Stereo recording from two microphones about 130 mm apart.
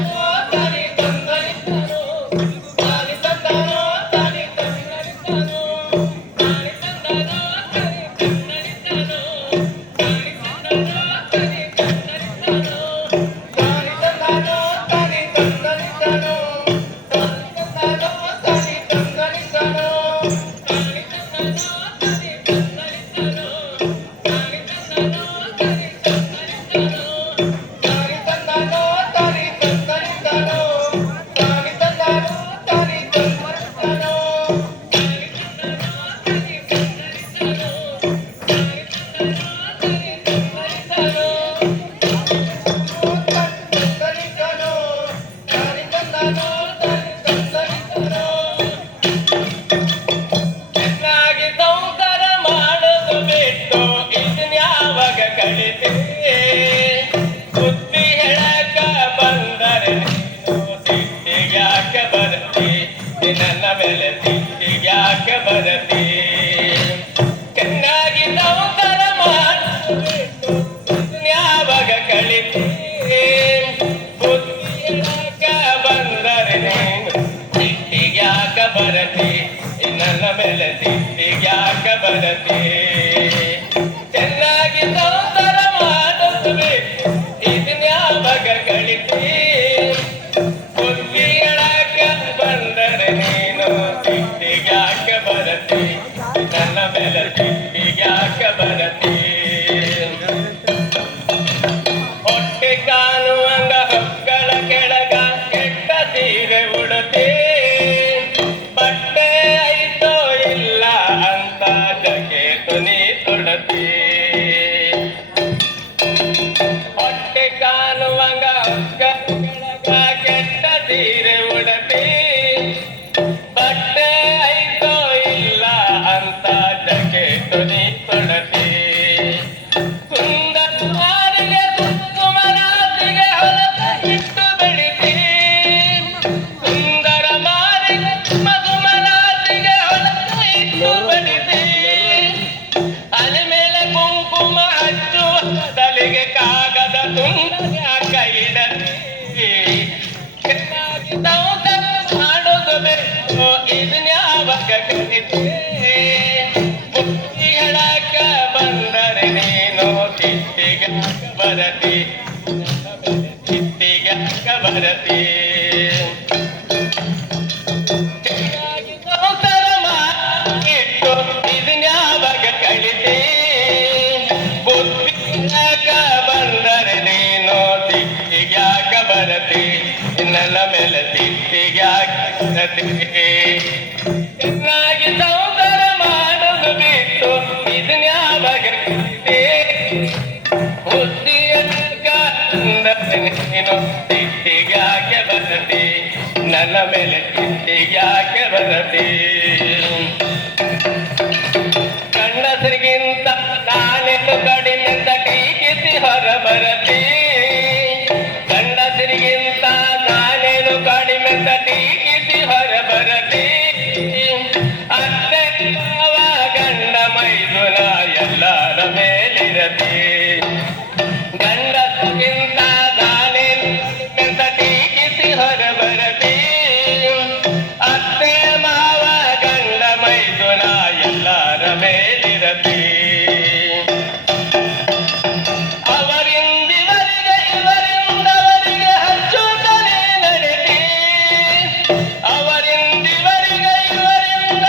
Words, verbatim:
ನನ್ನ ಮೇಲೆ ಸಿಟ್ಟಿಗ್ಯಾಕೆ ಬರತಿ ಚೆನ್ನಾಗಿ ನೌಕರ ಯಾವಾಗ ಕಳಿತಿ ಬುದ್ಧಿಯಾಕ ಬಂದರೆ ನೀನು ಸಿಟ್ಟಿಗ್ಯಾಕ ಬರತಿ ನನ್ನ ಮೇಲೆ ಸಿಟ್ಟಿಗ್ಯಾಕ ಬರತಿ ಚೆನ್ನಾಗಿ ನೌಕರ ಮಾಡಿಸ್ಬೇಕು ಇದನ್ನ ಯಾವಾಗ ಕಳಿತಿ ನನ್ನ ಮೇಲೆ ಸಿಟ್ಟಿಗ್ಯಾಕೆ ಬರತಿ ಹೊಟ್ಟೆ ಕಾಣುವಂಗ ಹಕ್ಕಳ ಕೆಳಗ ಕೆಟ್ಟ ಸೀರೆ ಉಡತಿ ಬಟ್ಟೆ ಐತೋ ಇಲ್ಲ ಅಂತ ಜಗೇತು ನೀ ತೊಡತಿ ಹೊಟ್ಟೆ ಕಾಣುವಂಗ ಹಕ್ಕಳ ಕೆಳಗ ಕೆಟ್ಟ ಸೀರೆ ಉಡತಿ ಕಾಗದ ತುಂಡ ಕೈಡತಿ ಮಾಡೋದು ಬೇಕು ಇದನ್ನ ಯಾವಾಗ ಕಲಿತೆ ಬುದ್ಧಿ ಹೇಳಕ ಬಂದರೆ ನೀನು ಸಿಟ್ಟಿಗ್ಯಾಕ ಬರತಿ ಸಿಟ್ಟಿಗ್ಯಾಕ ಬರತಿ ಇಟ್ಟು ಇದನ್ನ ಯಾವಾಗ ಕಲಿತೆ ನನ್ನ ಮೇಲೆ ಸಿಟ್ಟಿಗ್ಯಾಕೆ ಬರತಿ ಚೆನ್ನಾಗಿ ಸೌಕರ್ಯ ಮಾಡೋದು ಬಿಟ್ಟು ಇದನ್ನ ಯಾವಾಗ ಕಲಿತೆ ಬುದ್ಧಿಯಾಕ ನೀನು ಸಿಟ್ಟಿಗ್ಯಾಕೆ ಬರತಿ ನನ್ನ ಮೇಲೆ ಸಿಟ್ಟಿಗ್ಯಾಕೆ ಬರತಿ ಗಂಡಸರಿಗಿಂತ ನಾನೆಂದು ಕಡಿಮೆಂತ ಕೈಗೆತ್ತಿ ಹೊರ ಬರತಿ ಗಂಡಸರಿಗಿಂತ ನಾನೇನು ಕಡಿಮೆಂತ ಟೀಕಿಸಿ ಹೊರ ಬರತಿ ಅತ್ತೆ ಮಾವ ಗಂಡ ಮೈದುನ ಎಲ್ಲರ ಮೇಲಿರತಿ ಗಂಡಸರಿಗಿಂತ ನಾನೇನು ಕಡಿಮೆಂತ ಟೀಕಿಸಿ ಹೊರ ಬರತಿ ಅತ್ತೆ ಮಾವ ಗಂಡ ಮೈದುನ ಎಲ್ಲರ ಮೇಲಿರತಿ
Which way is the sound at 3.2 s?
60° left (ahead or behind).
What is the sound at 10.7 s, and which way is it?
Music, 65° left (ahead or behind).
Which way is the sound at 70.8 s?
55° left (ahead or behind).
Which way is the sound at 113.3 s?
20° left (ahead or behind).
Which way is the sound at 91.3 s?
55° left (ahead or behind).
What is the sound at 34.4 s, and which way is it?
Music, 70° left (ahead or behind).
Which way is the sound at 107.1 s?
55° left (ahead or behind).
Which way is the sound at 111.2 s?
65° left (ahead or behind).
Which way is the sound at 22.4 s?
70° left (ahead or behind).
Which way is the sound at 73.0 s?
60° left (ahead or behind).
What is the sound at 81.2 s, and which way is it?
Music, 60° left (ahead or behind).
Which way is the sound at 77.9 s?
60° left (ahead or behind).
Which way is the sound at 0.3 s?
60° left (ahead or behind).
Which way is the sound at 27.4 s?
65° left (ahead or behind).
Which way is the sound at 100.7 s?
50° left (ahead or behind).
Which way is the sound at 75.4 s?
60° left (ahead or behind).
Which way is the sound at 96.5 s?
50° left (ahead or behind).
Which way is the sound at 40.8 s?
70° left (ahead or behind).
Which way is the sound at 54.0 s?
60° left (ahead or behind).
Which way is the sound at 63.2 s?
60° left (ahead or behind).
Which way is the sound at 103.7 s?
50° left (ahead or behind).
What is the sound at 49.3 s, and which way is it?
Music, 60° left (ahead or behind).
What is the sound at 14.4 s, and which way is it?
Music, 70° left (ahead or behind).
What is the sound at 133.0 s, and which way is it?
Yodeling, 20° left (ahead or behind).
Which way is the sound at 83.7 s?
60° left (ahead or behind).